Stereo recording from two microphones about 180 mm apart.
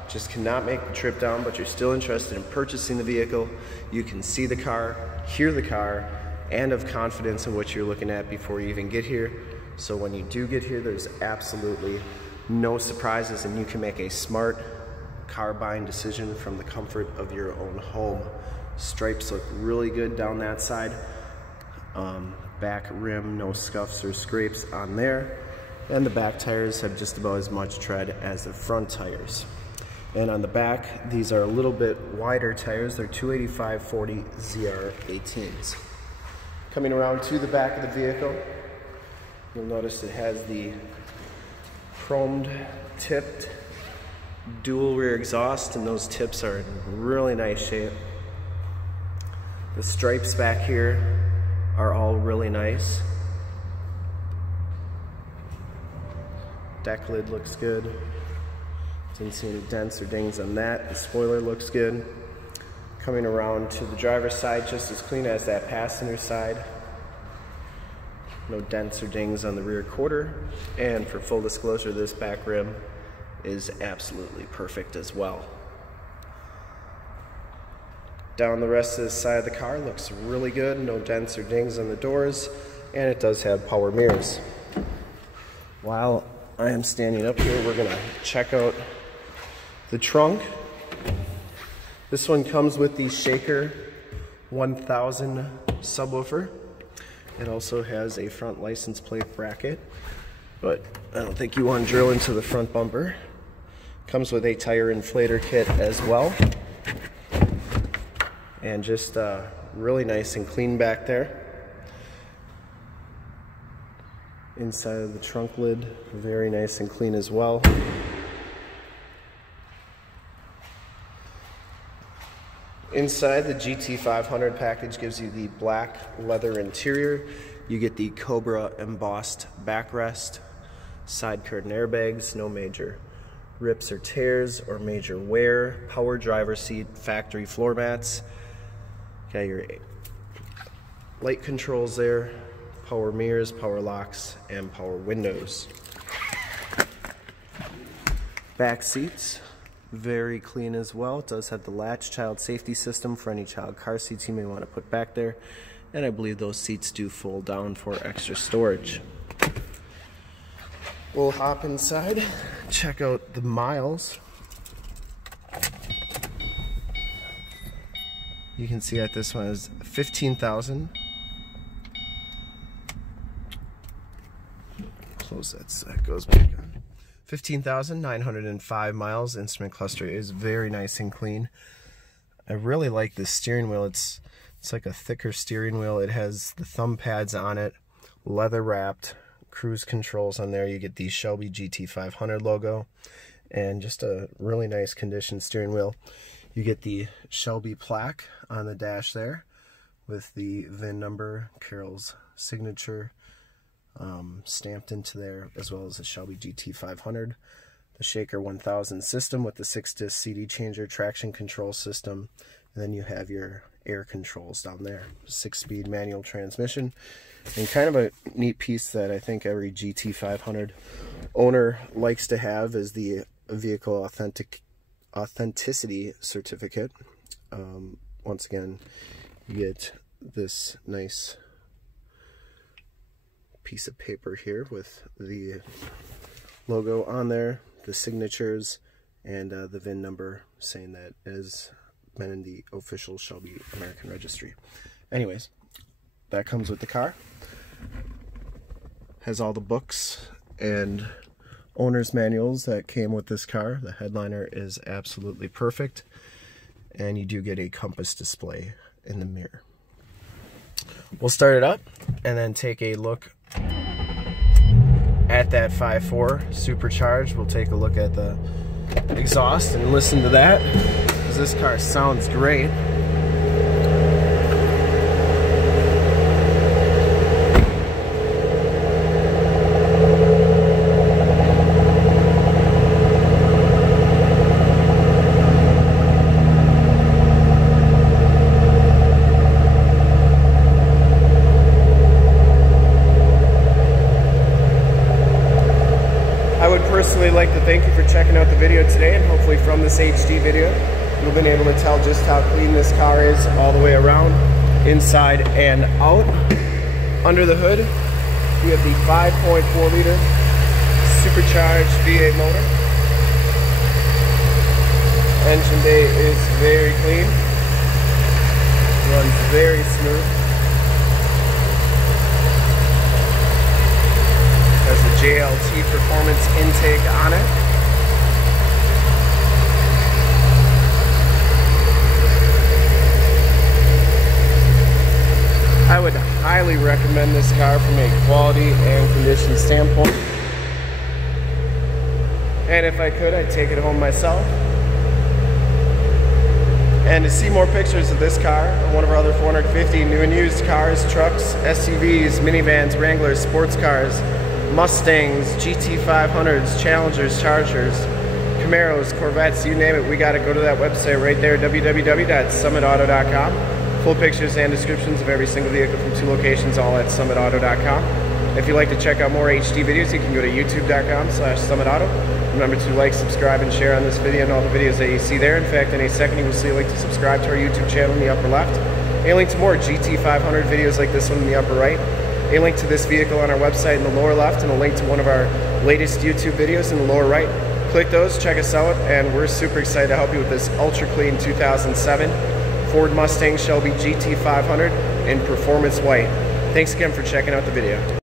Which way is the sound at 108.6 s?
10° left (ahead or behind).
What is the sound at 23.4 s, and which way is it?
Speech, 10° left (ahead or behind).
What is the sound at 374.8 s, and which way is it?
Speech, 5° left (ahead or behind).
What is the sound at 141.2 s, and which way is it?
Speech, centre (ahead or behind).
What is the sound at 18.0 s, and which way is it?
A man's voice, 20° left (ahead or behind).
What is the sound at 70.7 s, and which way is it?
A man's voice, 5° left (ahead or behind).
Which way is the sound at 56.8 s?
5° left (ahead or behind).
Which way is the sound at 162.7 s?
5° right (ahead or behind).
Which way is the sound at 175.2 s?
25° left (ahead or behind).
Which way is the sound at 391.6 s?
Centre (ahead or behind).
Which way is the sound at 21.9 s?
Centre (ahead or behind).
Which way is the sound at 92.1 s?
10° left (ahead or behind).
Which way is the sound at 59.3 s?
20° left (ahead or behind).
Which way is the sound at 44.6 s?
10° left (ahead or behind).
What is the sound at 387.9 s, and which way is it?
Speech, centre (ahead or behind).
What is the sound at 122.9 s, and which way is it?
Speech, centre (ahead or behind).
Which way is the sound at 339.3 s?
20° left (ahead or behind).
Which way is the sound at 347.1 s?
Centre (ahead or behind).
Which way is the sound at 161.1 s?
15° left (ahead or behind).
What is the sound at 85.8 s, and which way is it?
A man's voice, 20° left (ahead or behind).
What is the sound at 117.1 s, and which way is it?
Speech, 25° left (ahead or behind).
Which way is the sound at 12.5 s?
10° left (ahead or behind).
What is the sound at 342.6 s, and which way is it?
Speech, 5° left (ahead or behind).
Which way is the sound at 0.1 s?
5° left (ahead or behind).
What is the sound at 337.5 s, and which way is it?
Speech, centre (ahead or behind).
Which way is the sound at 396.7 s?
Centre (ahead or behind).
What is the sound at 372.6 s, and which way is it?
Speech, 5° left (ahead or behind).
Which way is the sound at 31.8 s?
25° left (ahead or behind).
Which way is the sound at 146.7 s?
15° right (ahead or behind).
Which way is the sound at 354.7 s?
5° left (ahead or behind).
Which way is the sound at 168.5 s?
5° left (ahead or behind).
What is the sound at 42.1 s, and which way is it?
Speech, 10° left (ahead or behind).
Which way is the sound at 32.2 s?
10° left (ahead or behind).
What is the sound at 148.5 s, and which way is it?
Speech, 15° left (ahead or behind).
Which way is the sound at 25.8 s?
25° left (ahead or behind).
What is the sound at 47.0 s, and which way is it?
Speech, 10° left (ahead or behind).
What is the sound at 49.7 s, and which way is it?
Speech, 15° left (ahead or behind).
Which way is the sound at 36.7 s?
25° left (ahead or behind).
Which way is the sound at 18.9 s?
Centre (ahead or behind).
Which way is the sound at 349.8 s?
Centre (ahead or behind).